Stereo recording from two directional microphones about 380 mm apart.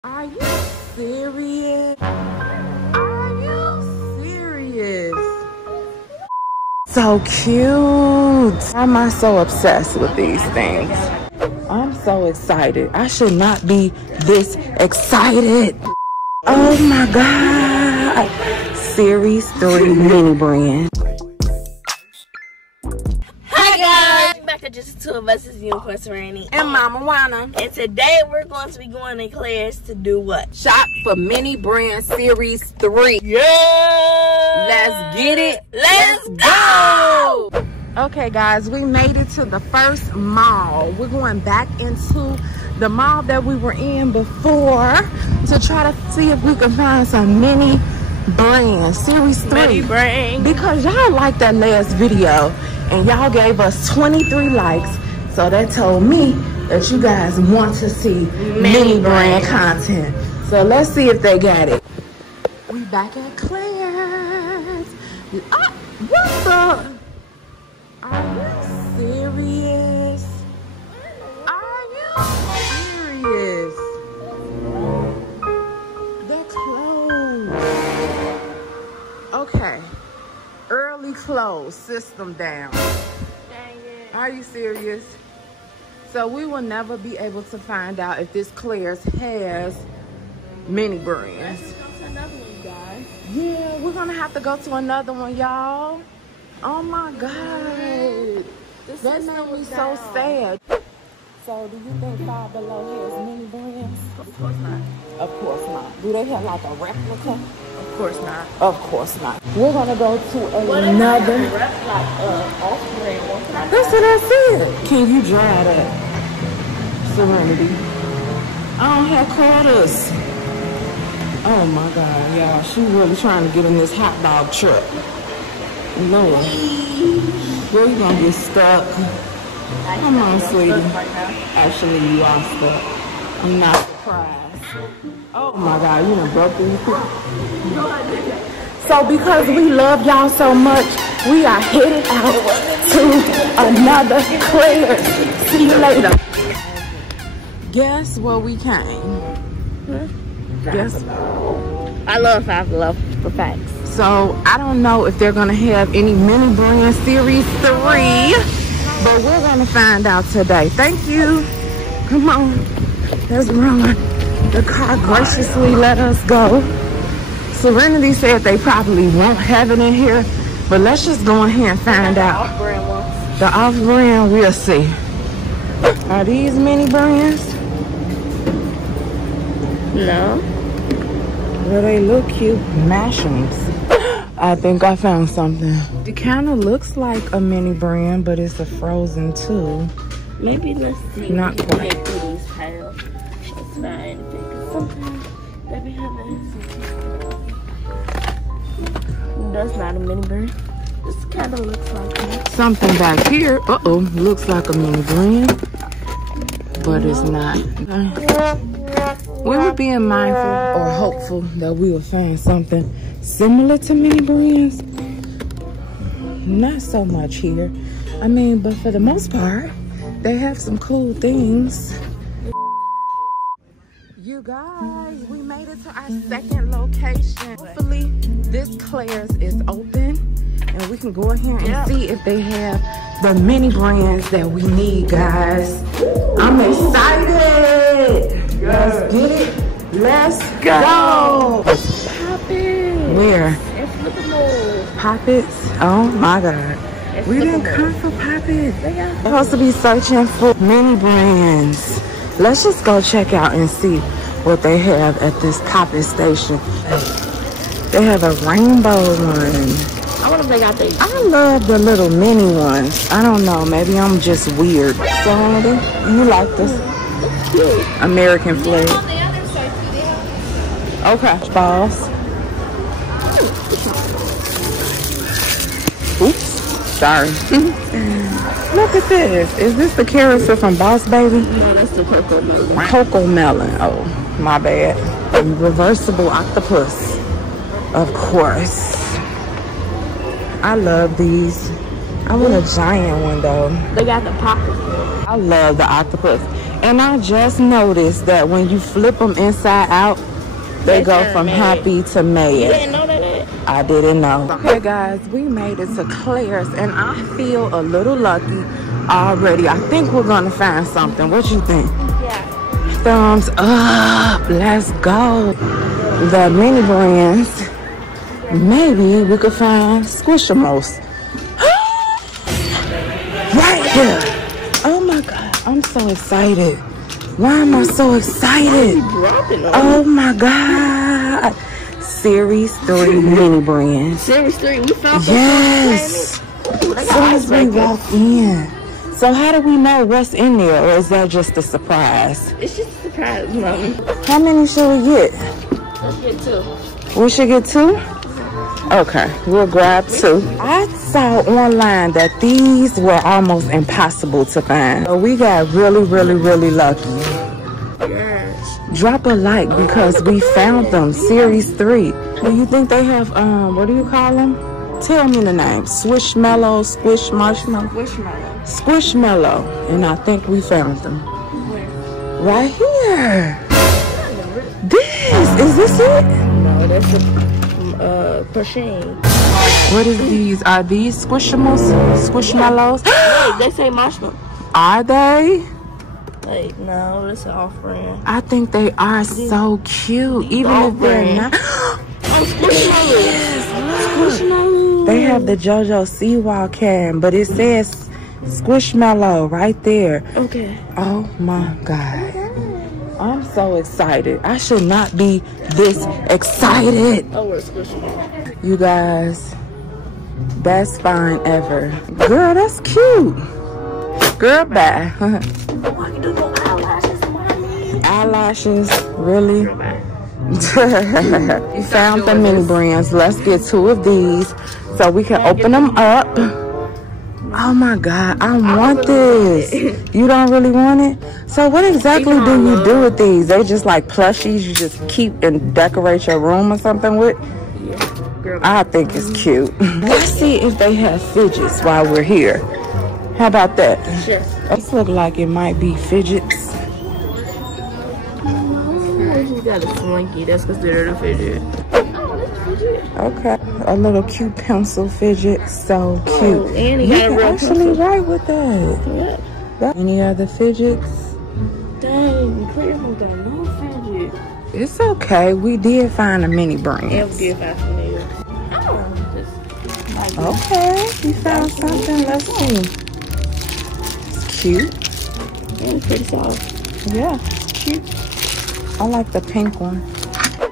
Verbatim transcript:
Are you serious? Are you serious? So cute. Why am I so obsessed with these things? I'm so excited. I should not be this excited. Oh my God. Series three mini brand. Hi guys, back to just the two of us. It's Unicorn Serenity and Mama Wana. And today we're going to be going to class to do what? Shop for mini brand series three. Yeah! Let's get it. Let's, Let's go! go! Okay guys, we made it to the first mall. We're going back into the mall that we were in before to try to see if we can find some mini brand series three. Mini brand. Because y'all liked that last video and y'all gave us twenty-three likes. So that told me that you guys want to see mini, mini brand content. So let's see if they got it. We back at Claire's. Ah, what the? Are you serious? Are you serious? They're closed. Okay. Early close. System down. Dang it. Are you serious? So we will never be able to find out if this Claire's has mini brands. Let's go to another one, guys. Yeah, we're gonna have to go to another one, y'all. Oh my God, that made me so sad. So do you think Five Below has mini brands? Of course not. Of course not. Do they have like a replica? Of course not. Of course not. We're gonna go to what another. Rep, like, uh, off-brand one. That's what I said. Can you dry that? Serenity. I don't have quarters. Oh my God, y'all. She really trying to get in this hot dog truck. No. Girl, you gonna get stuck. Come on, sweetie. Actually, you are stuck. I'm not surprised. Oh my God, you done broke these people. So because we love y'all so much, we are headed out to another Claire's. See you later. Guess where we came? Guess. I love Five Below for facts. So I don't know if they're gonna have any mini brand series three, but we're gonna find out today. Thank you. Come on, let's run. The car graciously let us go. Serenity said they probably won't have it in here, but let's just go in here and find out. Off-brand ones. The off-brand, we'll see. Are these mini brands? No. Well, they look cute. Mashings. I think I found something. It kind of looks like a mini brand, but it's a Frozen too. Maybe let's see. Not quite. These piles. Let's find anything. Sometimes they be having something. That's not a mini brand. This kind of looks like it. Something back here. Uh oh, looks like a mini brand, but it's not. We were being mindful or hopeful that we would find something similar to mini brands. Not so much here. I mean, but for the most part, they have some cool things. You guys, we made it to our second location. Hopefully, this Claire's is open and we can go in here and yep. see if they have the mini brands that we need, guys. I'm excited. Let's get it. Let's go. Pop it. Where? It's flippable. Poppets? Oh my God. It's we didn't come for Poppets. We're supposed to be searching for mini brands. Let's just go check out and see what they have at this Poppet station. They have a rainbow one. I wonder if they got these. I love the little mini ones. I don't know. Maybe I'm just weird. Sandy, you like this? Cute. American flag. On the other side too, they have okay. Balls. Oops. Sorry. Look at this. Is this the character from Boss Baby? No, that's the Coco Melon. Coco Melon. Oh, my bad. A reversible octopus. Of course. I love these. I want a giant one though. They got the pocket. I love the octopus. And I just noticed that when you flip them inside out, they yes, go from mad. happy to mad. You didn't know that? I didn't know. Okay guys, we made it to Claire's and I feel a little lucky already. I think we're gonna find something. What you think? Yeah. Thumbs up. Let's go. The mini brands. Maybe we could find Squishmallows. Right here. Oh my God, I'm so excited. Why am I so excited? Oh my God. Series three mini brand. Series three, we found yes. As soon as we walk in. So how do we know what's in there, or is that just a surprise? It's just a surprise, Mommy. How many should we get? Let's get two. We should get two? Okay, we'll grab two. I saw online that these were almost impossible to find. So we got really, really, really lucky. Yes. Drop a like because we found them. Series three. Do you think they have, um, what do you call them? Tell me the name. Squishmallow, Squish Marshmallow? Squishmallow. Squishmallow. And I think we found them. Where? Right here. This, is this it? No, that's a... Uh, Pershing. What is these? Are these Squishmallows? Squishmallows? Wait, they say marshmallow. Are they? Wait, no, it's an off-brand. I think they are these, so cute, even if they're not. Oh, Squishmallows. Squishmallows. They have the JoJo Siwa can, but it says Squishmallow right there. Okay. Oh my God. I'm so excited. I should not be this excited. Oh, we're Squishmallow. You guys, best find ever. Girl, that's cute. Girl, bye. Oh, I can do no eyelashes, Mommy. Eyelashes? Really? You found the mini brands. Let's get two of these so we can open them up. Oh my God, I want this. You don't really want it? So what exactly do you do with these? They just like plushies you just keep and decorate your room or something with? I think it's cute. Let's see if they have fidgets while we're here. How about that? Sure. This look like it might be fidgets. You got a slinky, that's considered a fidget. Okay, a little cute pencil fidget, so cute. Oh, and he you got can a real actually pencil. Write with that. Yeah. Any other fidgets? Dang, Claire don't got no fidget. It's okay. We did find a mini brand. Yeah, we did find some nails. Oh, just like okay, we found something. Let's see. It's cute. Yeah, it's pretty soft. Yeah, it's cute. I like the pink one.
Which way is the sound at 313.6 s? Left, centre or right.
Centre.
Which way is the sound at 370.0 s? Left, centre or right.
Centre.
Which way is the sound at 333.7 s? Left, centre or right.
Centre.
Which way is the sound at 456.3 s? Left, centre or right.
Left.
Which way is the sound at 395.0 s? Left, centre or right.
Centre.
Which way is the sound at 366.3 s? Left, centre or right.
Centre.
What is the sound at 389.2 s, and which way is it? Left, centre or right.
Speech, centre.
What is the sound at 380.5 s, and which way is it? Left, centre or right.
Speech, centre.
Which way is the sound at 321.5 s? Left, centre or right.
Centre.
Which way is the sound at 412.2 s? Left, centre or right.
Centre.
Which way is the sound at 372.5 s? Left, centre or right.
Centre.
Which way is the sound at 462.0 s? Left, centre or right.
Centre.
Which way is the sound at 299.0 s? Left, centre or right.
Centre.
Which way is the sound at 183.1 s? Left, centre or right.
Centre.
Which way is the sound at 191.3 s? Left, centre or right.
Centre.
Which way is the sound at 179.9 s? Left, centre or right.
Left.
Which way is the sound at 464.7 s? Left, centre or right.
Centre.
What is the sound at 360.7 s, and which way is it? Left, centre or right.
Speech, centre.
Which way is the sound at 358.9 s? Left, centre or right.
Centre.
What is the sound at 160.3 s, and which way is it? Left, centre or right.
Speech, centre.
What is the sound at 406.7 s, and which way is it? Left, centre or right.
Speech, centre.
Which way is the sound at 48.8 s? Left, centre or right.
Centre.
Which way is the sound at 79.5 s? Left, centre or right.
Centre.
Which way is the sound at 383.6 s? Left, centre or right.
Centre.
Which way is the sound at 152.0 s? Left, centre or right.
Centre.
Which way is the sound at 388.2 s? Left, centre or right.
Centre.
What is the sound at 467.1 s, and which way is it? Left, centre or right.
Speech, left.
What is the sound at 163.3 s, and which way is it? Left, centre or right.
Speech, centre.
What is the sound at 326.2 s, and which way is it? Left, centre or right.
A woman's voice, centre.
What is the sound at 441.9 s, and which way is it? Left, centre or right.
A woman's voice, centre.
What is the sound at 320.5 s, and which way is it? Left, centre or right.
A woman's voice, centre.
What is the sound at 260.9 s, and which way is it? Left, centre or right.
Speech, centre.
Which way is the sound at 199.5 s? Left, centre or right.
Centre.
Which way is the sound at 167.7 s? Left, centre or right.
Centre.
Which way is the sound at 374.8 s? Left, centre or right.
Centre.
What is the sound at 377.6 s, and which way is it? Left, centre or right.
Speech, left.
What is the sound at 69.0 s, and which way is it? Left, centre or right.
Music, centre.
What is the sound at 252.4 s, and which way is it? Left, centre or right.
Speech, centre.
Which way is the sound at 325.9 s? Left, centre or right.
Left.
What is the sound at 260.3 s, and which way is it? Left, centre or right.
Speech, left.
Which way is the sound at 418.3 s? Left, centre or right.
Centre.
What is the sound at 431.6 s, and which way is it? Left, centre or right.
A woman's voice, centre.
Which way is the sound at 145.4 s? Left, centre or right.
Centre.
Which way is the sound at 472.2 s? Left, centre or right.
Centre.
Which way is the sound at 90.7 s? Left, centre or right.
Centre.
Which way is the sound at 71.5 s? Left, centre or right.
Centre.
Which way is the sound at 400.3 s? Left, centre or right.
Centre.